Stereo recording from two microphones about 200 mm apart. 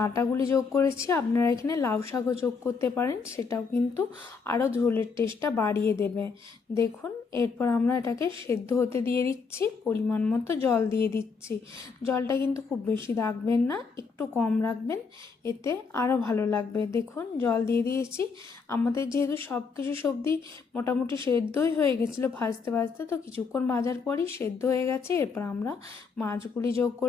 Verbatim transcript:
ডাঁটাগুলি যোগ করেছি। আপনারা এখানে লাউ শাকও যোগ করতে পারেন, সেটাও কিন্তু আরও ঝোলের টেস্টটা বাড়িয়ে দেবে। দেখুন এরপর আমরা এটাকে সেদ্ধ হতে দিয়ে দিচ্ছি। পরিমাণ মতো জল দিয়ে দিচ্ছি। জলটা কিন্তু খুব বেশি রাখবেন না, একটু কম রাখবেন, এতে আরও ভালো লাগবে। দেখুন জল দিয়ে দিয়েছি। আমাদের যেহেতু সব কিছু সবজি মোটামুটি সেদ্ধই হয়ে গেছিলো ভাজতে ভাজতে, তো কিছুক্ষণ ভাজার পরই সেদ্ধ হয়ে গেছে। এরপর আমরা মাছগুলি যোগ করে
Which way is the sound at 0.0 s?
15° left (ahead or behind).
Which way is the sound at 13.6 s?
15° left (ahead or behind).